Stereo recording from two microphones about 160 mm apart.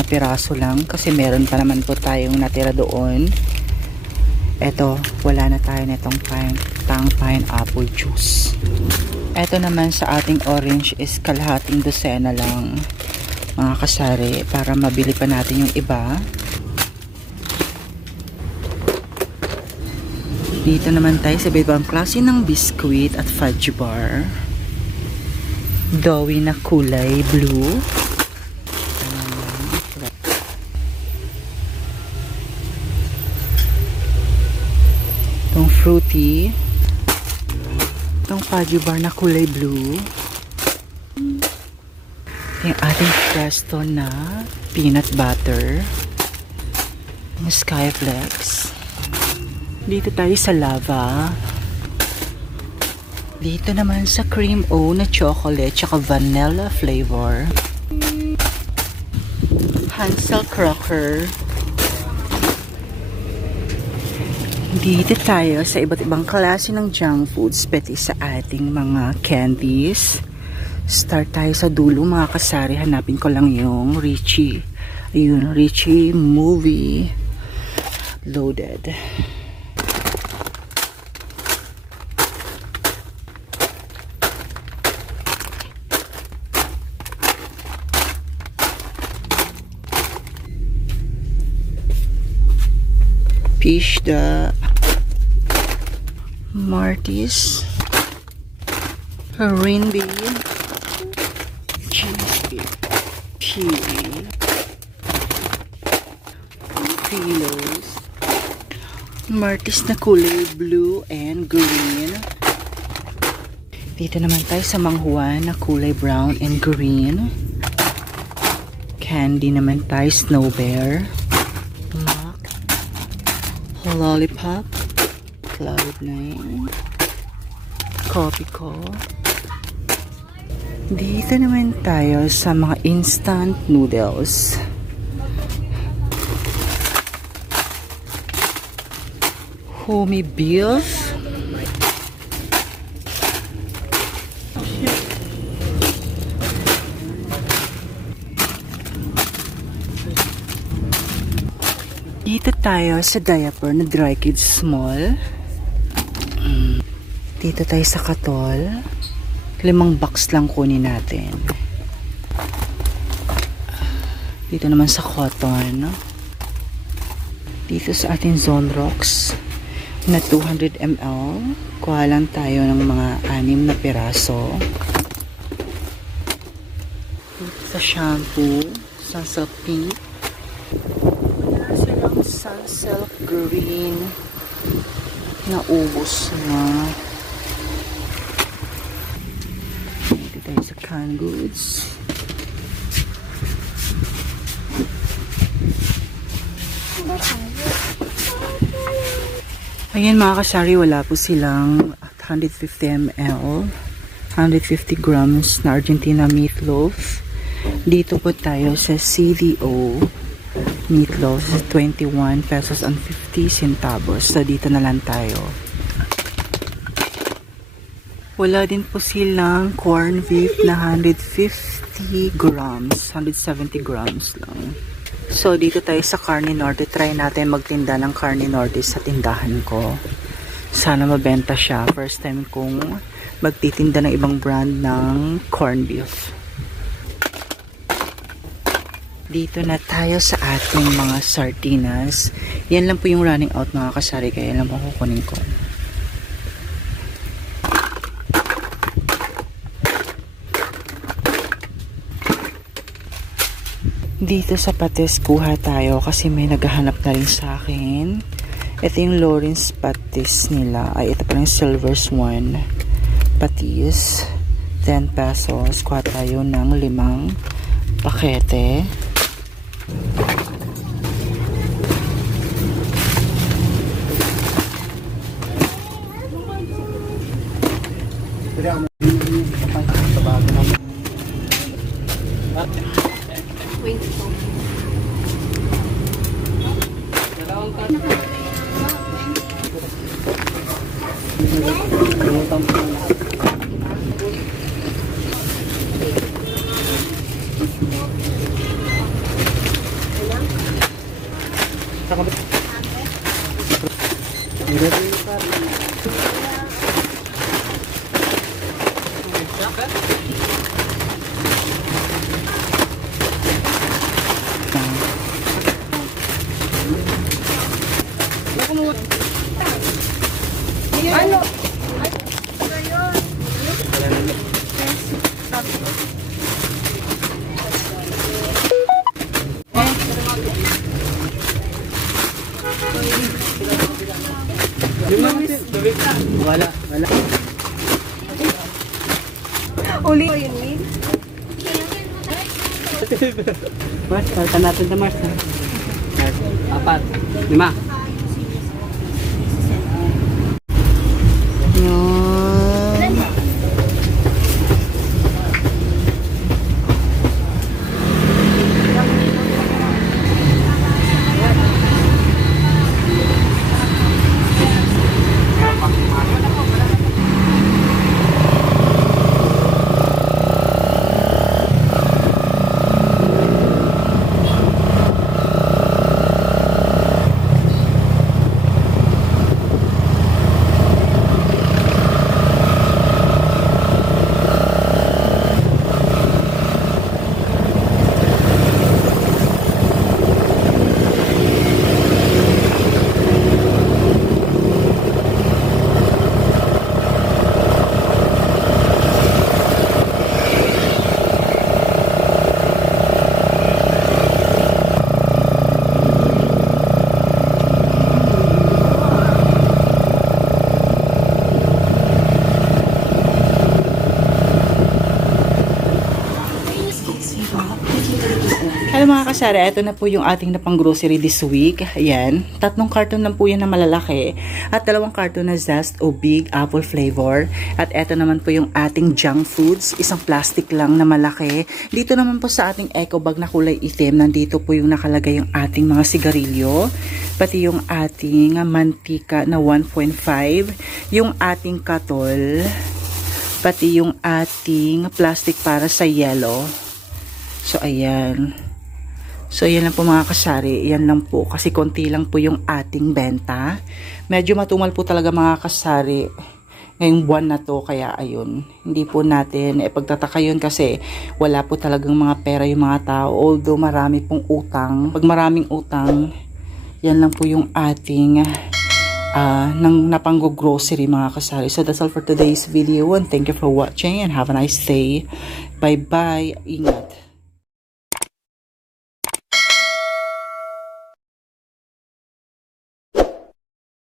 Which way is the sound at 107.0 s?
10° right (ahead or behind).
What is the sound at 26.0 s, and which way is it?
Speech, 5° right (ahead or behind).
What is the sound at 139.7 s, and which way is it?
Speech, centre (ahead or behind).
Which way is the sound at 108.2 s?
15° right (ahead or behind).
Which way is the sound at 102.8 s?
15° right (ahead or behind).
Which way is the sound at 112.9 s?
10° right (ahead or behind).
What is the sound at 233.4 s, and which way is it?
Speech, 15° right (ahead or behind).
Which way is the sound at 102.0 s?
40° right (ahead or behind).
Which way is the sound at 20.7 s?
Centre (ahead or behind).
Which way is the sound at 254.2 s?
15° right (ahead or behind).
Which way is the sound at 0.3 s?
15° right (ahead or behind).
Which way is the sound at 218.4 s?
5° right (ahead or behind).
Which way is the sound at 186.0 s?
Centre (ahead or behind).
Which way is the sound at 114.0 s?
Centre (ahead or behind).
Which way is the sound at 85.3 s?
5° right (ahead or behind).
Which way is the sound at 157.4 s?
20° right (ahead or behind).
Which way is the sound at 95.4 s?
15° right (ahead or behind).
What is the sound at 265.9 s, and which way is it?
Speech, centre (ahead or behind).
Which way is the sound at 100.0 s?
20° right (ahead or behind).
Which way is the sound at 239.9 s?
20° right (ahead or behind).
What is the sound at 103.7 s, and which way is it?
Speech, 35° right (ahead or behind).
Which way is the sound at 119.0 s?
Centre (ahead or behind).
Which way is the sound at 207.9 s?
Centre (ahead or behind).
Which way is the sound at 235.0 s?
5° right (ahead or behind).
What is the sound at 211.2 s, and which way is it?
Speech, 10° right (ahead or behind).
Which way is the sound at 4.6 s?
15° right (ahead or behind).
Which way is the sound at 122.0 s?
15° right (ahead or behind).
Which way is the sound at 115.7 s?
10° left (ahead or behind).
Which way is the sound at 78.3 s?
20° right (ahead or behind).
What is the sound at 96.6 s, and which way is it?
Speech, centre (ahead or behind).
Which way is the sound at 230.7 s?
15° right (ahead or behind).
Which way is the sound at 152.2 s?
10° right (ahead or behind).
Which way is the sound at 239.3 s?
5° right (ahead or behind).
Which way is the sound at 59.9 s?
5° left (ahead or behind).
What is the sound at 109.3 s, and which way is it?
Speech, centre (ahead or behind).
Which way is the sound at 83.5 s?
20° right (ahead or behind).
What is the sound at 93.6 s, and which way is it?
Speech, centre (ahead or behind).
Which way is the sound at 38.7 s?
10° right (ahead or behind).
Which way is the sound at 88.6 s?
Centre (ahead or behind).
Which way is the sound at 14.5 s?
10° left (ahead or behind).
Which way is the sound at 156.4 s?
Centre (ahead or behind).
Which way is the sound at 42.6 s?
5° right (ahead or behind).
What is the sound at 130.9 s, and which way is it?
A woman's voice, 15° right (ahead or behind).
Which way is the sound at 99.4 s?
5° right (ahead or behind).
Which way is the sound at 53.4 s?
Centre (ahead or behind).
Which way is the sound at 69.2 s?
10° right (ahead or behind).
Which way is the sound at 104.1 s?
25° right (ahead or behind).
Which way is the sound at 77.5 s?
50° right (ahead or behind).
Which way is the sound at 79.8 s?
20° right (ahead or behind).